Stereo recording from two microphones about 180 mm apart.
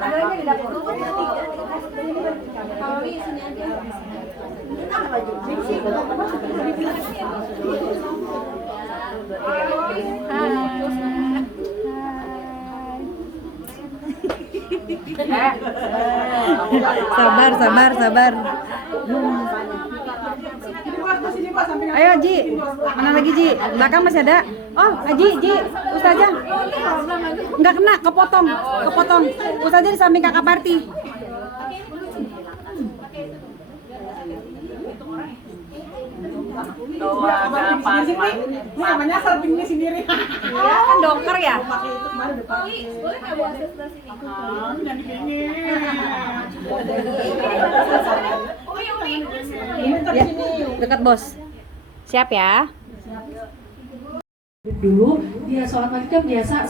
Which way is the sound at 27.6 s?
65° right (ahead or behind).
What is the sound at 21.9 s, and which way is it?
A woman's voice, 70° right (ahead or behind).